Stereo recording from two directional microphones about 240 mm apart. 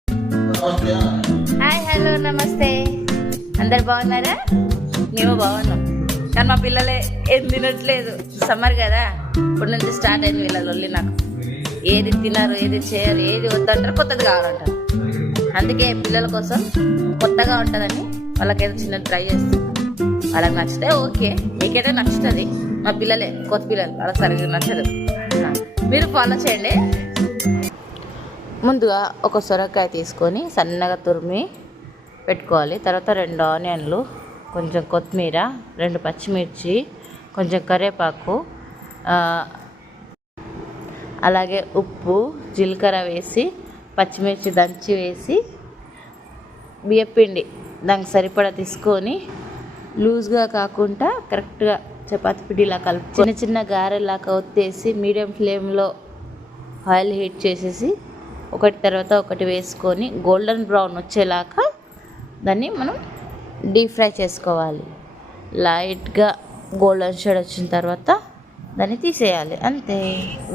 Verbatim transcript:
Hi hello నమస్తే, అందరు బాగున్నారా? మేము బాగున్నాం, కానీ మా పిల్లలే ఏం తినట్లేదు. సమ్మర్ కదా, ఇప్పటి నుంచి స్టార్ట్ అయింది వీళ్ళ లొల్లి. నాకు ఏది తినరు, ఏది చేయరు, ఏది వద్దంటారు, కొత్తది కావాలంటారు. అందుకే పిల్లల కోసం కొత్తగా ఉంటుందని వాళ్ళకైతే చిన్నది ట్రై చేస్తాం. వాళ్ళకి నచ్చితే ఓకే, మీకైతే నచ్చుతుంది. మా పిల్లలే కొత్త పిల్లలు, వాళ్ళకి సరిగ్గా నచ్చదు. మీరు ఫాలో చేయండి. ముందుగా ఒక సొరకాయ తీసుకొని సన్నగా తురిమి పెట్టుకోవాలి. తర్వాత రెండు ఆనియన్లు, కొంచెం కొత్తిమీర, రెండు పచ్చిమిర్చి, కొంచెం కరివేపాకు, అలాగే ఉప్పు, జీలకర్ర వేసి పచ్చిమిర్చి దంచి వేసి బియ్యపిండి దానికి సరిపడా తీసుకొని లూజ్గా కాకుండా కరెక్ట్గా చపాతి పిండిలా కలుపు చిన్న చిన్న గారెలాగా ఒత్తేసి మీడియం ఫ్లేమ్లో ఆయిల్ హీట్ చేసేసి ఒకటి తర్వాత ఒకటి వేసుకొని గోల్డెన్ బ్రౌన్ వచ్చేలాగా దాన్ని మనం డీప్ ఫ్రై చేసుకోవాలి. లైట్గా గోల్డెన్ షేడ్ వచ్చిన తర్వాత దాన్ని తీసేయాలి, అంతే.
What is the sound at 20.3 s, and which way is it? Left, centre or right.
Speech, centre.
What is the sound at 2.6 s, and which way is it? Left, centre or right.
Speech, centre.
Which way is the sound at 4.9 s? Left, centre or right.
Centre.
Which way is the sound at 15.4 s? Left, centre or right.
Centre.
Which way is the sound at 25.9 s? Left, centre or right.
Centre.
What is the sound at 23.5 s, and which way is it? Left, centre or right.
Speech, centre.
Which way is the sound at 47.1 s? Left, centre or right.
Centre.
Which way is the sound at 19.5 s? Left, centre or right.
Centre.